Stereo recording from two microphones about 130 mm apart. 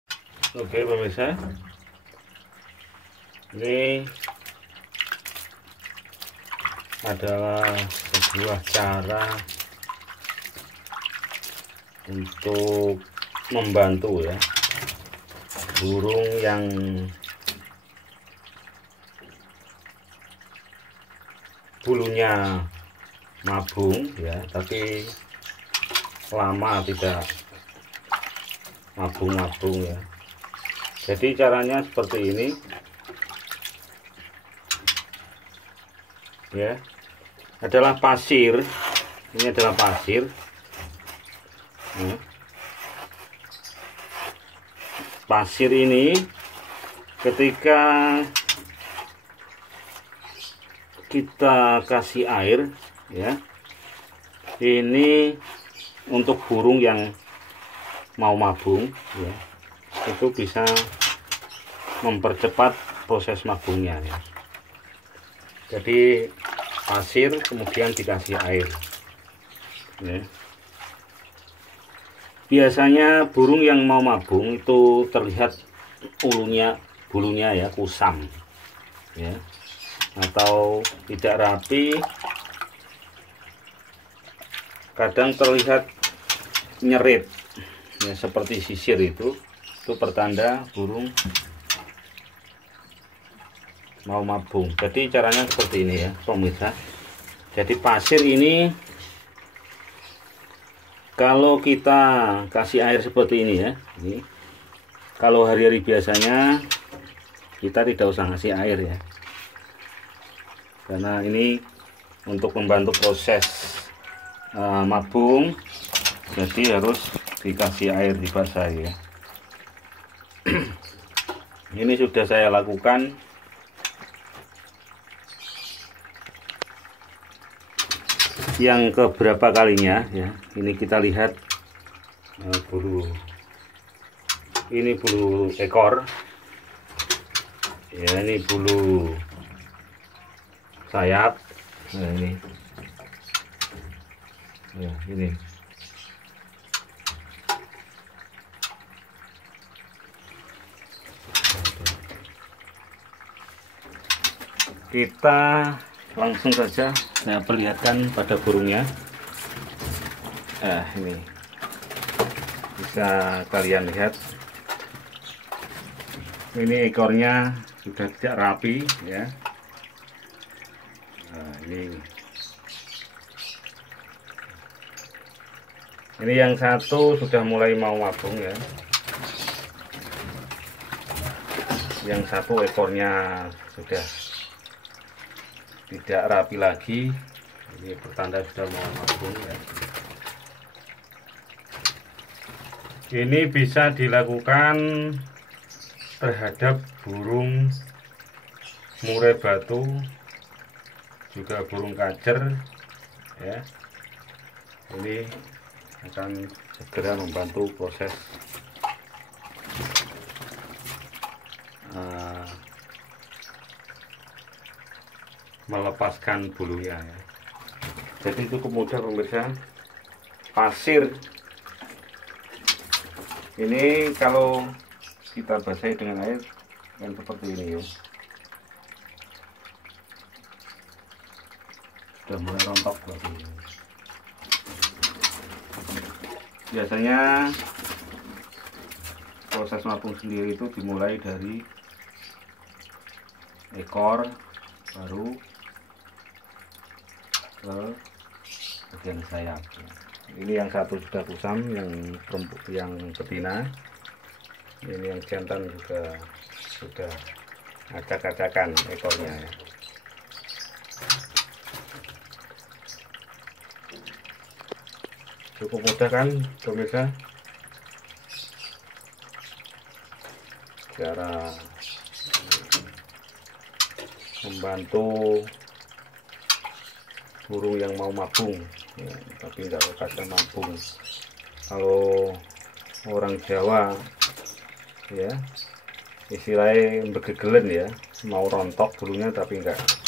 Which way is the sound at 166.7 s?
20° right (ahead or behind).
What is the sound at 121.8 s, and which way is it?
Speech, 20° left (ahead or behind).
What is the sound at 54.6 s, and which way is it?
Speech, 15° left (ahead or behind).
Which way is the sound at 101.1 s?
30° left (ahead or behind).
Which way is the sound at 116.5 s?
5° left (ahead or behind).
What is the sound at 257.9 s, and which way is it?
Speech, centre (ahead or behind).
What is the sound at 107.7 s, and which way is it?
Speech, 40° left (ahead or behind).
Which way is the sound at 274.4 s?
Centre (ahead or behind).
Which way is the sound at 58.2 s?
20° left (ahead or behind).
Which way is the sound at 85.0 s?
5° right (ahead or behind).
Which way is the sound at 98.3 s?
30° left (ahead or behind).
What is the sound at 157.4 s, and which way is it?
Speech, 45° right (ahead or behind).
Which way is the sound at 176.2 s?
5° right (ahead or behind).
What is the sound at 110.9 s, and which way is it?
Speech, 35° left (ahead or behind).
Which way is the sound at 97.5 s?
15° left (ahead or behind).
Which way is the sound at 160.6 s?
35° right (ahead or behind).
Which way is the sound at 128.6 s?
25° right (ahead or behind).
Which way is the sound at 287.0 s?
5° right (ahead or behind).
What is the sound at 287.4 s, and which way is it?
Speech, 10° left (ahead or behind).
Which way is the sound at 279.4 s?
Centre (ahead or behind).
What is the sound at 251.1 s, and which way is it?
Speech, 15° right (ahead or behind).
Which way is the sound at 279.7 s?
10° left (ahead or behind).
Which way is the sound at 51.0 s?
15° left (ahead or behind).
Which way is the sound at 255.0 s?
10° right (ahead or behind).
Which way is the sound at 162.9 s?
25° right (ahead or behind).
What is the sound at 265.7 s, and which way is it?
Speech, centre (ahead or behind).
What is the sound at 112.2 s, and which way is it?
Speech, 20° left (ahead or behind).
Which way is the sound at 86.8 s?
Centre (ahead or behind).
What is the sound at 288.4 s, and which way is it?
Speech, 15° left (ahead or behind).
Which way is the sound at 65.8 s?
Centre (ahead or behind).